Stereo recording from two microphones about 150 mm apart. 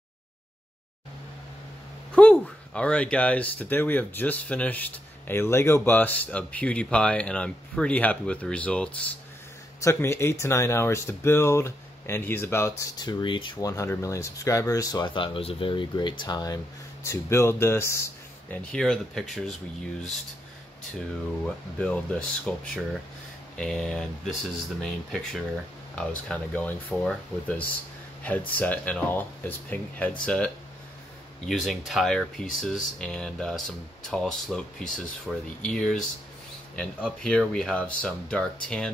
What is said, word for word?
Whew! Alright guys, today we have just finished a Lego bust of PewDiePie and I'm pretty happy with the results. It took me eight to nine hours to build and he's about to reach one hundred million subscribers, so I thought it was a very great time to build this. And here are the pictures we used to build this sculpture, and this is the main picture I was kind of going for with this headset and all, his pink headset, using tire pieces and uh, some tall slope pieces for the ears. And up here we have some dark tan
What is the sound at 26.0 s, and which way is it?
Speech, 5° left (ahead or behind).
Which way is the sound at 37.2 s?
5° left (ahead or behind).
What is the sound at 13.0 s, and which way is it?
Speech, 30° left (ahead or behind).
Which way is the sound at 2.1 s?
10° left (ahead or behind).